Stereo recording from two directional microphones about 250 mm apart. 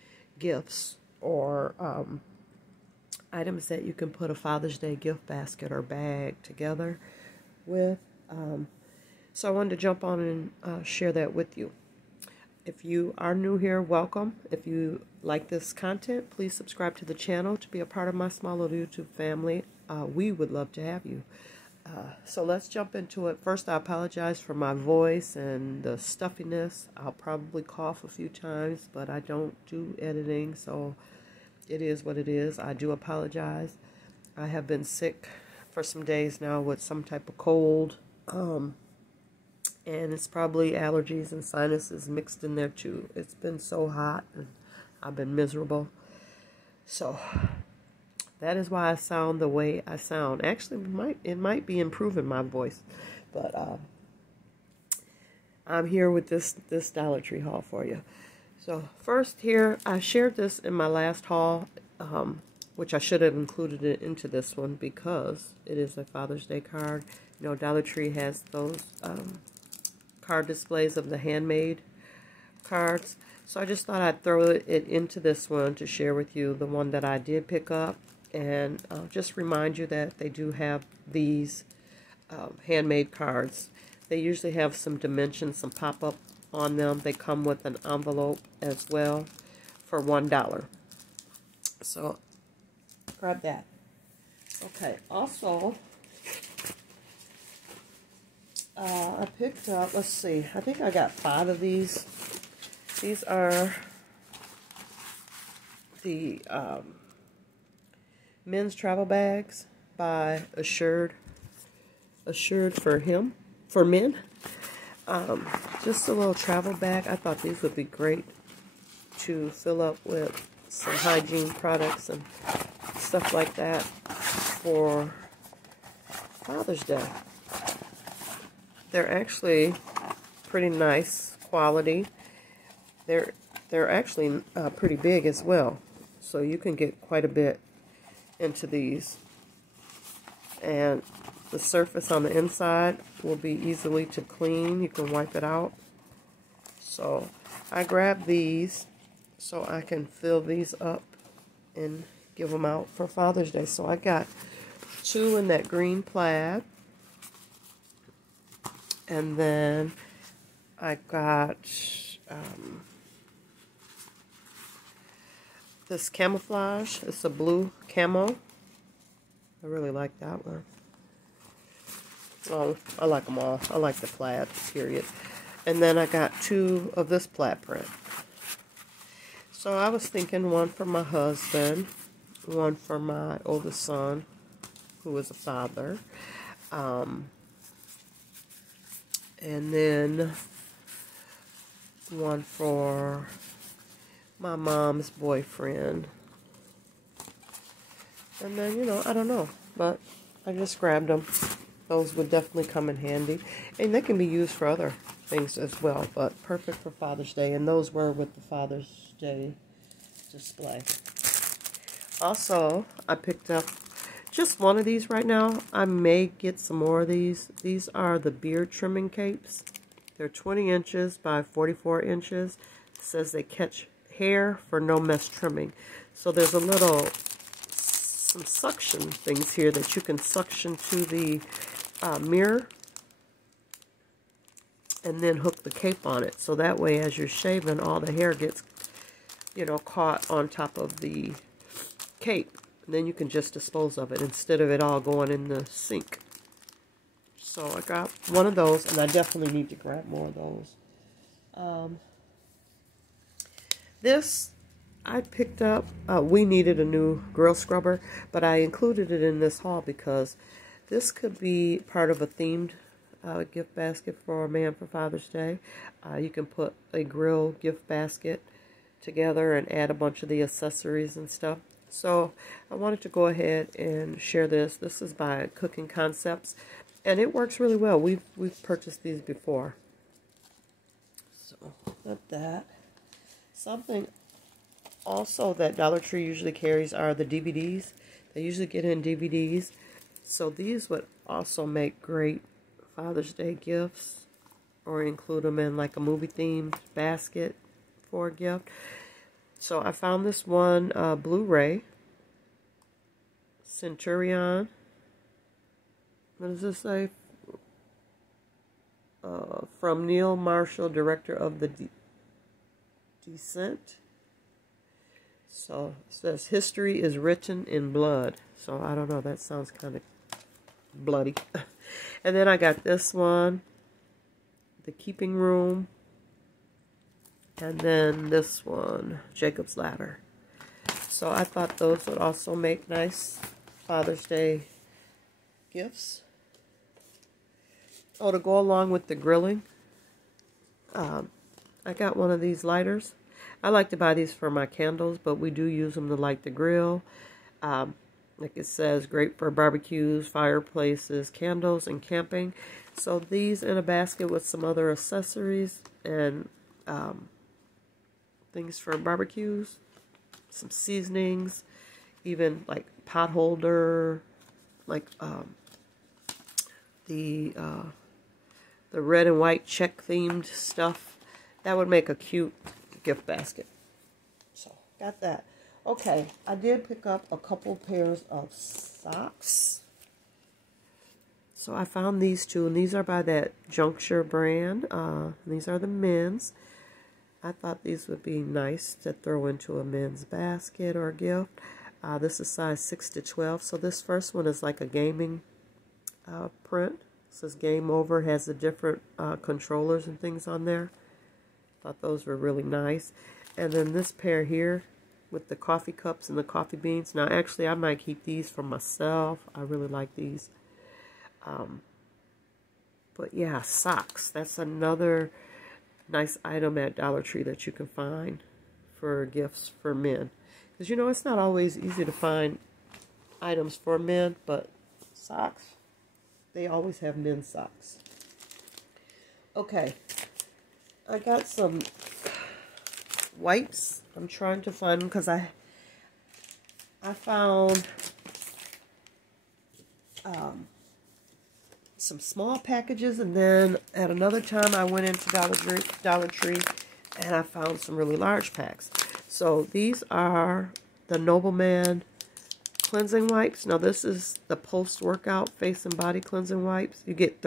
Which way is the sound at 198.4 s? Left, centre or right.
Centre.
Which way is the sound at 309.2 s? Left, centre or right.
Centre.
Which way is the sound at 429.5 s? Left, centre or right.
Right.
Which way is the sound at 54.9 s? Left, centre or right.
Centre.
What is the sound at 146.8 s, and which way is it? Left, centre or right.
Crumpling, centre.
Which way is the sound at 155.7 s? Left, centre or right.
Centre.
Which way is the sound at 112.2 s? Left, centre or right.
Left.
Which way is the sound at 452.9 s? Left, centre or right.
Centre.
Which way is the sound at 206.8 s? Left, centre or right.
Right.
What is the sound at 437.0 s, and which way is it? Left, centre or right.
Speech, right.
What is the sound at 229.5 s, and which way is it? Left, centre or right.
Speech, centre.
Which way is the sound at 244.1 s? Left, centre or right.
Centre.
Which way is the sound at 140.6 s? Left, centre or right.
Centre.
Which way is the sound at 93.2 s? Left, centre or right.
Centre.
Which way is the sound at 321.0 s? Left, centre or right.
Centre.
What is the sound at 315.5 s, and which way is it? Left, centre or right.
Speech, centre.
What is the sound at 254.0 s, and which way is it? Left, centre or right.
Speech, centre.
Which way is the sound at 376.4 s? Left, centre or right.
Right.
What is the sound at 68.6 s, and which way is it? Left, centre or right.
Speech, centre.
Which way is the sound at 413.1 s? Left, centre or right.
Centre.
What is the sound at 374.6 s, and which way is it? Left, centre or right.
Speech, right.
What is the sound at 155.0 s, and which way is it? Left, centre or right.
Speech, right.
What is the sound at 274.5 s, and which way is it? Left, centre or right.
Speech, centre.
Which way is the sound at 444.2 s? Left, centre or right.
Centre.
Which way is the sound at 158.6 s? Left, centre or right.
Centre.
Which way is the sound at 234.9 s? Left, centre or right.
Centre.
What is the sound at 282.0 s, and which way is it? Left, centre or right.
Speech, right.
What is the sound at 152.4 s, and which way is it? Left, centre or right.
Speech, centre.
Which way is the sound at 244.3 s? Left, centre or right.
Centre.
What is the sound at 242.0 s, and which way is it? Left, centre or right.
Speech, centre.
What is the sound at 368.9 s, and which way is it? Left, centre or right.
Speech, centre.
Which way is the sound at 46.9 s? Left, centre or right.
Centre.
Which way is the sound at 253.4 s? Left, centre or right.
Centre.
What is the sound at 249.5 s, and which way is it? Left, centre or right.
Speech, right.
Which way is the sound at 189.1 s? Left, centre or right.
Centre.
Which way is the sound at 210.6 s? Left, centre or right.
Right.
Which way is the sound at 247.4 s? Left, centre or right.
Centre.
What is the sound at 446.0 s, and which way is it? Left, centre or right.
Speech, centre.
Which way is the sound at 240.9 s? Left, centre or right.
Centre.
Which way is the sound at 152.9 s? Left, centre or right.
Centre.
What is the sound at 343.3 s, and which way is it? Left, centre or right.
Speech, centre.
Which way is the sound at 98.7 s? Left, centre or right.
Right.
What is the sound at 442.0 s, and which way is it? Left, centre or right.
Speech, right.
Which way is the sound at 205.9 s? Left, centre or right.
Centre.